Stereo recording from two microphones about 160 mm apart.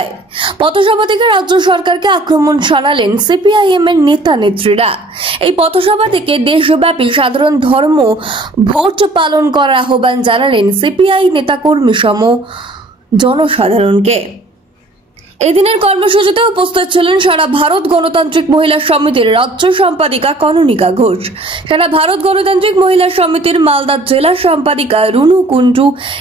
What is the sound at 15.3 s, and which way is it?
A woman's voice, 40° right (ahead or behind).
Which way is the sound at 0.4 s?
30° right (ahead or behind).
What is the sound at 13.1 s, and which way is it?
A woman's voice, 30° right (ahead or behind).